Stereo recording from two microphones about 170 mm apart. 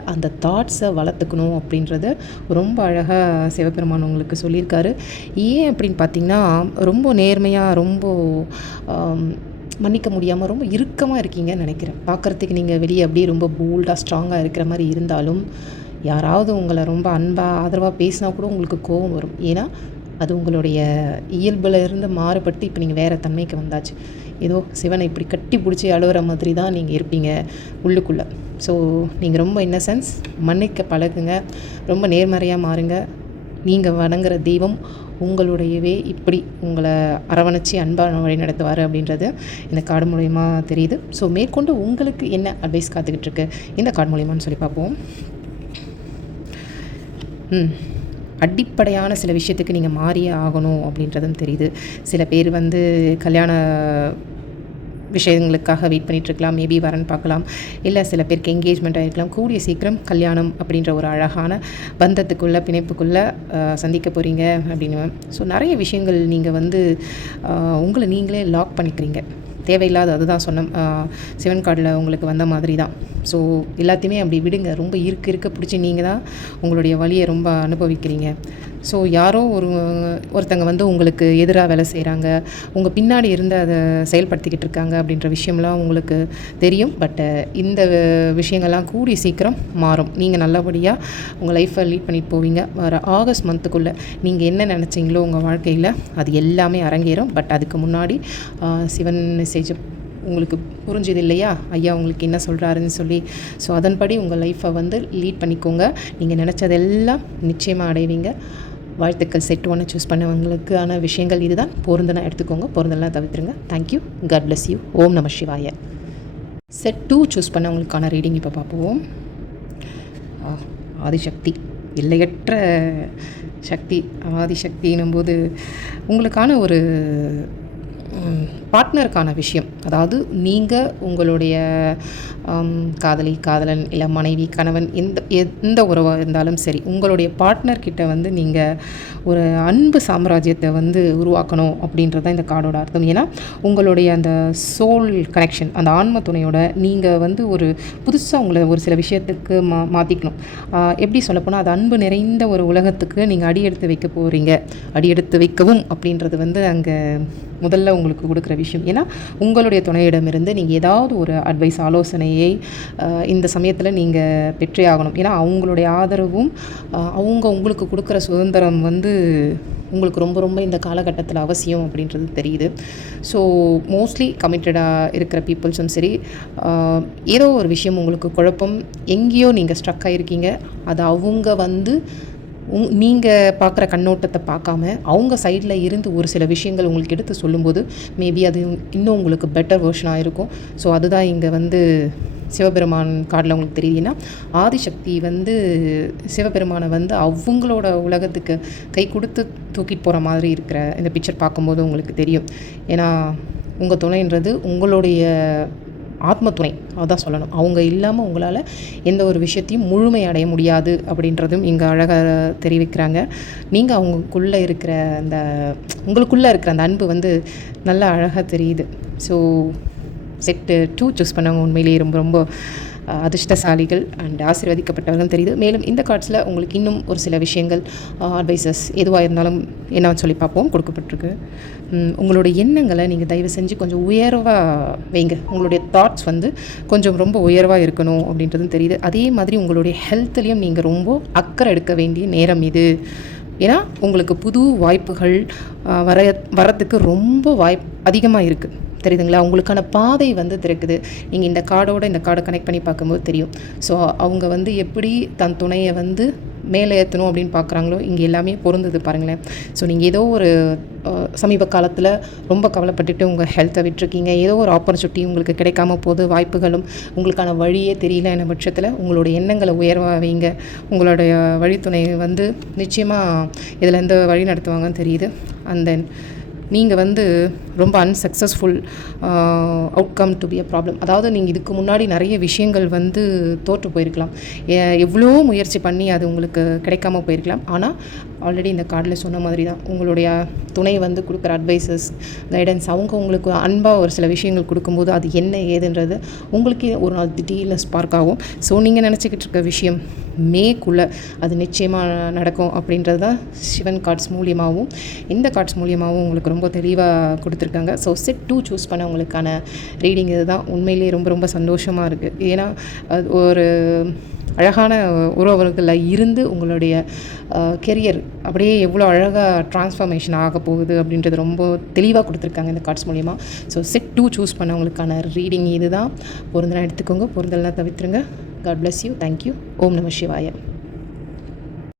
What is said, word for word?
அந்த தாட்ஸை வளர்த்துக்கணும் அப்படின்றத ரொம்ப அழகாக சிவபெருமான் உங்களுக்கு சொல்லியிருக்காரு. ஏன் அப்படின்னு பார்த்திங்கன்னா, ரொம்ப நேர்மையாக, ரொம்ப மன்னிக்க முடியாமல் ரொம்ப இறுக்கமாக இருக்கீங்கன்னு நினைக்கிறேன். பார்க்குறதுக்கு நீங்கள் வெளியே அப்படியே ரொம்ப போல்டாக ஸ்ட்ராங்காக இருக்கிற மாதிரி இருந்தாலும், யாராவது உங்களை ரொம்ப அன்பாக ஆதரவாக பேசினா கூட உங்களுக்கு கோபம் வரும். ஏன்னா அது உங்களுடைய இயல்பில் இருந்து மாறுபட்டு இப்போ நீங்கள் வேறு தன்மைக்கு வந்தாச்சு. ஏதோ சிவனை இப்படி கட்டி பிடிச்சி அழுகிற மாதிரி தான் நீங்கள் இருப்பீங்க உள்ளுக்குள்ளே. ஸோ நீங்கள் ரொம்ப இன்னசென்ஸ், மன்னிக்க பழகுங்க, ரொம்ப நேர்மறையாக மாறுங்க. நீங்கள் வணங்குற தெய்வம் உங்களுடையவே இப்படி உங்களை அரவணைச்சி அன்பாக வழி நடத்துவார் அப்படின்றது இந்த கார்டு மூலயமா தெரியுது. ஸோ மேற்கொண்டு உங்களுக்கு என்ன அட்வைஸ் காத்துக்கிட்டு இருக்கு இந்த கார்டு மூலயமான்னு சொல்லி பார்ப்போம். ம் அடிப்படையான சில விஷயத்துக்கு நீங்கள் மாறியே ஆகணும் அப்படின்றதும் தெரியுது. சில பேர் வந்து கல்யாண விஷயங்களுக்காக வெயிட் பண்ணிகிட்ருக்கலாம், மேபி வரன் பார்க்கலாம், இல்லை சில பேருக்கு என்கேஜ்மெண்ட் ஆகிருக்கலாம். கூடிய சீக்கிரம் கல்யாணம் அப்படின்ற ஒரு அழகான பந்தத்துக்குள்ளே பிணைப்புக்குள்ளே சந்திக்க போகிறீங்க அப்படின்னு. ஸோ நிறைய விஷயங்கள் நீங்கள் வந்து உங்களை நீங்களே லாக் பண்ணிக்கிறீங்க, தேவையில்லாத. அதுதான் சொன்ன சிவன் கார்டில் உங்களுக்கு வந்த மாதிரி தான். ஸோ எல்லாத்தையுமே அப்படி விடுங்க. ரொம்ப இருக்க இருக்க பிடிச்சி நீங்கள் தான் உங்களுடைய வலியை ரொம்ப அனுபவிக்கிறீங்க. ஸோ யாரோ ஒரு ஒருத்தங்க வந்து உங்களுக்கு எதிராக வேலை செய்கிறாங்க, உங்கள் பின்னாடி இருந்து அதை செயல்படுத்திக்கிட்டு இருக்காங்க அப்படின்ற விஷயம்லாம் உங்களுக்கு தெரியும். பட் இந்த விஷயங்கள்லாம் கூடிய சீக்கிரம் மாறும். நீங்கள் நல்லபடியாக உங்கள் லைஃப்பை லீட் பண்ணிட்டு போவீங்க. வர ஆகஸ்ட் மந்த்துக்குள்ளே நீங்கள் என்ன நினச்சிங்களோ உங்கள் வாழ்க்கையில் அது எல்லாமே அரங்கேறும். பட் அதுக்கு முன்னாடி சிவன் மெசேஜ் உங்களுக்கு புரிஞ்சது இல்லையா, ஐயா உங்களுக்கு என்ன சொல்கிறாருன்னு சொல்லி. ஸோ அதன்படி உங்கள் லைஃப்பை வந்து லீட் பண்ணிக்கோங்க. நீங்கள் நினச்சதெல்லாம் நிச்சயமாக அடைவீங்க. வாழ்த்துக்கள். செட் ஒன்று சூஸ் பண்ணவங்களுக்கான விஷயங்கள் இதுதான். பொருந்தனா எடுத்துக்கோங்க, பொருந்தெல்லாம் தவிர்த்துருங்க. தேங்க்யூ. God bless you. ஓம் நம சிவாய. செட் டூ சூஸ் பண்ணவங்களுக்கான ரீடிங் இப்போ பார்ப்போம். ஆதிசக்தி, எல்லையற்ற சக்தி. ஆதிசக்தின்னும் போது உங்களுக்கான ஒரு பார்ட்னருக்கான விஷயம். அதாவது நீங்கள் உங்களுடைய காதலி, காதலன், இல்லை மனைவி, கணவன், எந்த எந்த உறவாக இருந்தாலும் சரி, உங்களுடைய பார்ட்னர்கிட்ட வந்து நீங்கள் ஒரு அன்பு சாம்ராஜ்யத்தை வந்து உருவாக்கணும் அப்படின்றது தான் இந்த கார்டோட அர்த்தம். ஏன்னா உங்களுடைய அந்த சோல் கனெக்ஷன், அந்த ஆன்ம துணையோட நீங்கள் வந்து ஒரு புதுசாக உங்களை ஒரு சில விஷயத்துக்கு மா மாற்றிக்கணும் எப்படி சொல்லப்போனால், அது அன்பு நிறைந்த ஒரு உலகத்துக்கு நீங்கள் அடியெடுத்து வைக்க போகிறீங்க. அடியெடுத்து வைக்கவும் அப்படின்றது வந்து அங்கே முதல்ல உங்களுக்கு கொடுக்குற விஷயம். ஏன்னா உங்களுடைய துணையிடமிருந்து நீங்கள் ஏதாவது ஒரு அட்வைஸ், ஆலோசனையை இந்த சமயத்தில் நீங்கள் பெற்றே ஆகணும். ஏன்னா அவங்களுடைய ஆதரவும் அவங்க உங்களுக்கு கொடுக்குற சுதந்திரம் வந்து உங்களுக்கு ரொம்ப ரொம்ப இந்த காலகட்டத்தில் அவசியம் அப்படின்றது தெரியுது. ஸோ மோஸ்ட்லி கமிட்டடாக இருக்கிற பீப்புள்ஸும் சரி, ஏதோ ஒரு விஷயம் உங்களுக்கு குழப்பம், எங்கேயோ நீங்கள் ஸ்ட்ரக் ஆகிருக்கீங்க, அது அவங்க வந்து உங் நீங்கள் பார்க்குற கண்ணோட்டத்தை பார்க்காம அவங்க சைடில் இருந்து ஒரு சில விஷயங்கள் உங்களுக்கு எடுத்து சொல்லும்போது மேபி அது இன்னும் உங்களுக்கு பெட்டர் வெர்ஷனாக இருக்கும். ஸோ அதுதான் இங்கே வந்து சிவபெருமான் கார்டில் உங்களுக்கு தெரியுதுன்னா ஆதிசக்தி வந்து சிவபெருமானை வந்து அவங்களோட உலகத்துக்கு கை கொடுத்து தூக்கிட்டு போகிற மாதிரி இருக்கிற இந்த பிக்சர் பார்க்கும்போது உங்களுக்கு தெரியும். ஏன்னா உங்கள் துணைன்றது உங்களுடைய ஆத்ம துணை, அதான் சொல்லணும். அவங்க இல்லாமல் உங்களால் எந்த ஒரு விஷயத்தையும் முழுமை அடைய முடியாது அப்படின்றதும் இங்கே அழகாக தெரிவிக்கிறாங்க. நீங்கள் அவங்களுக்குள்ளே இருக்கிற அந்த உங்களுக்குள்ளே இருக்கிற அந்த அன்பு வந்து நல்லா அழகாக தெரியுது. ஸோ செட்டு டூ சூஸ் பண்ணவங்க உண்மையிலேயே ரொம்ப ரொம்ப அதிர்ஷ்டசாலிகள் அண்ட் ஆசீர்வதிக்கப்பட்டவர்கள் தெரியுது. மேலும் இந்த கார்ட்ஸில் உங்களுக்கு இன்னும் ஒரு சில விஷயங்கள் அட்வைசஸ் எதுவாக இருந்தாலும் என்னன்னு சொல்லி பார்ப்போம் கொடுக்கப்பட்டிருக்கு. உங்களோட எண்ணங்களை நீங்கள் தயவு செஞ்சு கொஞ்சம் உயர்வாக வைங்க. உங்களுடைய தாட்ஸ் வந்து கொஞ்சம் ரொம்ப உயர்வாக இருக்கணும் அப்படின்றதும் தெரியுது. அதே மாதிரி உங்களுடைய ஹெல்த்லேயும் நீங்கள் ரொம்ப அக்கறை எடுக்க வேண்டிய நேரம் இது. ஏன்னா உங்களுக்கு புது வாய்ப்புகள் வர வரத்துக்கு ரொம்ப வாய்ப்பு அதிகமாக இருக்குது, தெரியுதுங்களா? உங்களுக்கான பாதை வந்து திறக்குது. நீங்கள் இந்த கார்டோடு இந்த கார்டை கனெக்ட் பண்ணி பார்க்கும்போது தெரியும். ஸோ அவங்க வந்து எப்படி தன் துணையை வந்து மேலே ஏற்றணும் அப்படின்னு பார்க்குறாங்களோ இங்கே எல்லாமே பொருந்தது பாருங்களேன். ஸோ நீங்கள் ஏதோ ஒரு சமீப காலத்தில் ரொம்ப கவலைப்பட்டுட்டு உங்கள் ஹெல்த்தை விட்டுருக்கீங்க, ஏதோ ஒரு ஆப்பர்ச்சுனிட்டி உங்களுக்கு கிடைக்காம போது, வாய்ப்புகளும் உங்களுக்கான வழியே தெரியல என்ன பட்சத்தில் உங்களோட எண்ணங்களை உயர்வாக வைங்க. உங்களுடைய வழித்துணை வந்து நிச்சயமாக இதில் எந்த வழி நடத்துவாங்கன்னு தெரியுது. அண்ட் தென் நீங்கள் வந்து ரொம்ப unsuccessful outcome to be a problem. அதாவது நீங்கள் இதுக்கு முன்னாடி நிறைய விஷயங்கள் வந்து தோற்று போயிருக்கலாம், எவ்வளோ முயற்சி பண்ணி அது உங்களுக்கு கிடைக்காம போயிருக்கலாம். ஆனால் ஆல்ரெடி இந்த கார்டில் சொன்ன மாதிரி தான் உங்களுடைய துணை வந்து கொடுக்குற அட்வைசஸ் கைடன்ஸ், அவங்க உங்களுக்கு அன்பாக ஒரு சில விஷயங்கள் கொடுக்கும்போது அது என்ன ஏதுன்றது உங்களுக்கு ஒரு நாள் திடீர்னு ஸ்பார்க் ஆகும். ஸோ நீங்கள் நினச்சிக்கிட்டு இருக்க விஷயம் மேக்குள்ளே அது நிச்சயமாக நடக்கும் அப்படின்றது தான் சிவன் கார்ட்ஸ் மூலியமாகவும் இந்த கார்ட்ஸ் மூலியமாகவும் உங்களுக்கு ரொம்ப தெளிவாக கொடுத்துருக்காங்க. ஸோ செட் டூ சூஸ் பண்ண உங்களுக்கான ரீடிங் இது தான். உண்மையிலேயே ரொம்ப ரொம்ப சந்தோஷமாக இருக்குது. ஏன்னா அது ஒரு அழகான உறவுகளில் இருந்து உங்களுடைய கெரியர் அப்படியே எவ்வளோ அழகாக ட்ரான்ஸ்ஃபர்மேஷன் ஆக போகுது அப்படின்றது ரொம்ப தெளிவாக கொடுத்துருக்காங்க இந்த கார்ட்ஸ் மூலிமா. So set two choose பண்ணவங்களுக்கான reading இது தான். பொருந்தலாம் எடுத்துக்கோங்க, பொருந்தலாம் தவிர்த்துருங்க. God bless you. தேங்க்யூ. ஓம் நம சிவாய.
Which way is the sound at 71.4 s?
55° left (ahead or behind).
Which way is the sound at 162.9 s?
50° left (ahead or behind).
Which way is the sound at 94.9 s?
55° left (ahead or behind).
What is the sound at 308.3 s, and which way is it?
Speech, 45° left (ahead or behind).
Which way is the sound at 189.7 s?
45° left (ahead or behind).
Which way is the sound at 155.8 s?
50° left (ahead or behind).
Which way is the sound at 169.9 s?
40° left (ahead or behind).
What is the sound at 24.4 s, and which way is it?
A woman's voice, 45° left (ahead or behind).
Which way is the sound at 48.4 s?
55° left (ahead or behind).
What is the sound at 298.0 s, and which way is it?
A woman's voice, 60° left (ahead or behind).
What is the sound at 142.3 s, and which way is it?
A woman's voice, 55° left (ahead or behind).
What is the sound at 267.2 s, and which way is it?
A woman's voice, 40° left (ahead or behind).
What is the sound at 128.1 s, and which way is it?
Speech, 50° left (ahead or behind).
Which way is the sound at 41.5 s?
35° left (ahead or behind).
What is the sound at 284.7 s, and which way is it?
A woman's voice, 55° left (ahead or behind).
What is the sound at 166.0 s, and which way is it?
Speech, 55° left (ahead or behind).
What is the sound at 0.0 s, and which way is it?
Speech, 45° left (ahead or behind).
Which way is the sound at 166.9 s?
45° left (ahead or behind).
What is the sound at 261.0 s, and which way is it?
A woman's voice, 45° left (ahead or behind).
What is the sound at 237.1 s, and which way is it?
A woman's voice, 55° left (ahead or behind).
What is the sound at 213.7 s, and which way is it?
A woman's voice, 50° left (ahead or behind).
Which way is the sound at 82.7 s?
45° left (ahead or behind).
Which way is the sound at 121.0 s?
55° left (ahead or behind).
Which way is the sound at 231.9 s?
45° left (ahead or behind).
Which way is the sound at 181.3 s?
40° left (ahead or behind).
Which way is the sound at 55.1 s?
60° left (ahead or behind).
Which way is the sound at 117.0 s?
45° left (ahead or behind).